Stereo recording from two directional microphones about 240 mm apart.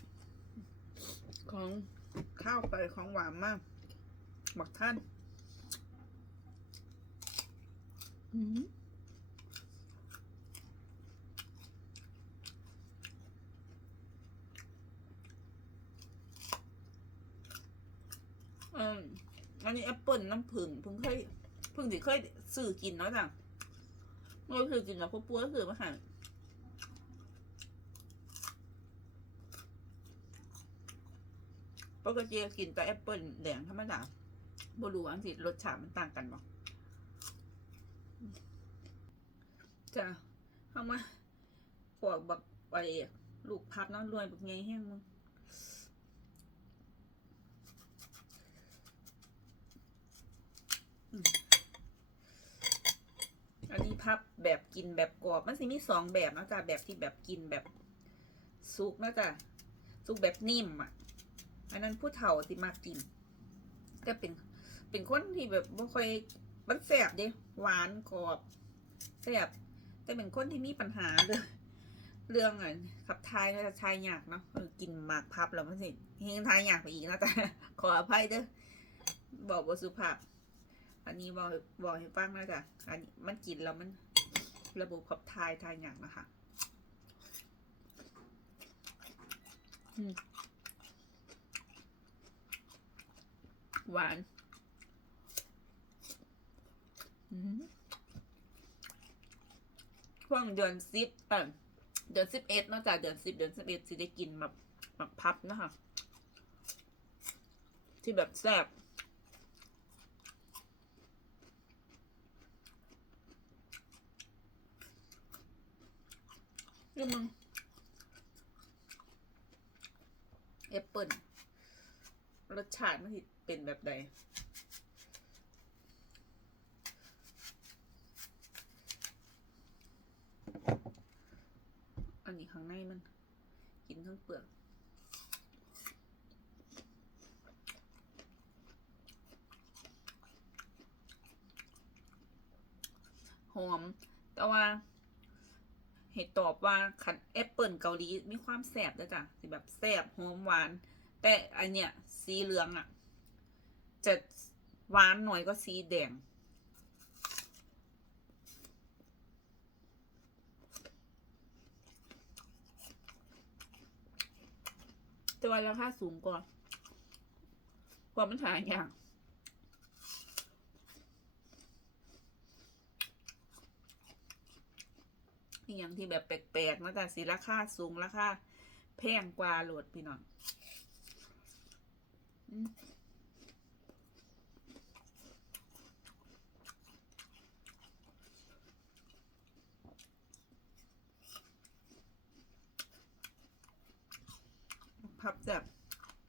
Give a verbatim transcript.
ของข้าวไปของหวานมากบักท่านอืมอืมอันนี้แอปเปิลน้ำผึ้งเพิ่งเคยเพิ่งที่เคยซื้อกินเนาะจ้ะไม่เคยกินหรอกพวกปัวก็คือมาหั่นปกติกินแต่แอปเปิลแดงธรรมดาบรูอังสิรสชาติมันต่างกันบ่จ้ะเข้ามาปอกบักไปลูกพับน้ำรวยบักไงแห้งมึงอันนี้พับแบบกินแบบกรอบมันสิมีสองแบบนะจ๊ะแบบที่แบบกินแบบสุกนะจ๊ะสุกแบบนิ่มอ่ะอันนั้นผู้เฒ่าที่มากินก็เป็นเป็นคนที่แบบไม่ค่อยมันแสบดิหวานกรอบแสบแต่เป็นคนที่มีปัญหาเลยเรื่องอ่ะขับทายก็จะทายยากเนาะกินหมากพับแล้วมันสิเฮงทายยากไปอีกนะแต่ขออภัยเด้อบอกว่าสุภาพอันนี้บอกบอกให้ฟังนะจ๊ะอันนี้มันกินแล้วมันระบบขับทายทายยากนะคะหวานช่วงเดือนสิบเออเดือนสิบเอ็ดนอกจากเดือนสิบเดือนสิบเอ็ดจะได้กินแบบแบบพับนะคะที่แบบแซ่บนี่มึงแอปเปิ้ลรสชาติมันเป็นแบบใดอันนี้ข้างในมันกินทั้งเปลือกหอมแต่ว่าให้ตอบว่าขันแอปเปิลเกาหลีมีความแสบด้วยจ้ะสิแบบแสบหอมหวานแต่อันเนี้ยสีเหลืองอ่ะจะหวานหน่อยก็สีแดงแต่ว่าราคาสูงกว่าความมันหายากอย่างที่แบบแปลกๆนะแต่สีราคาสูงราคาแพงกว่าโหลดพี่น้องพับจับ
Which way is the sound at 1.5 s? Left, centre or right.
Centre.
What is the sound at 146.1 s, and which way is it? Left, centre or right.
A woman's voice, centre.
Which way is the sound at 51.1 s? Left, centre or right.
Centre.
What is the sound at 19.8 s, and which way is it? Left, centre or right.
Speech, centre.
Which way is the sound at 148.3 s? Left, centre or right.
Centre.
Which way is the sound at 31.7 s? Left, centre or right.
Centre.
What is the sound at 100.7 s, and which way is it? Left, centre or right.
Speech, left.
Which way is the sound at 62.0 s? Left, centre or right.
Centre.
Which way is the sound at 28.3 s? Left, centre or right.
Centre.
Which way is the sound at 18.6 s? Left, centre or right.
Centre.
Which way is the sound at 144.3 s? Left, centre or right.
Centre.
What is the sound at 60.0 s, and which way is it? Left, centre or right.
Speech, centre.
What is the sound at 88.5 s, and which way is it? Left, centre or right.
Rub, centre.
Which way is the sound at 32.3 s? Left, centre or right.
Centre.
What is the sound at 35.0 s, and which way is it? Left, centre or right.
Speech, centre.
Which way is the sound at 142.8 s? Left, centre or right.
Centre.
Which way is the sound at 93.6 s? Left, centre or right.
Centre.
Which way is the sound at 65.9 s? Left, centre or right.
Centre.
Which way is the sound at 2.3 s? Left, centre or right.
Centre.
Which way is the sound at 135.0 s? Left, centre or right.
Centre.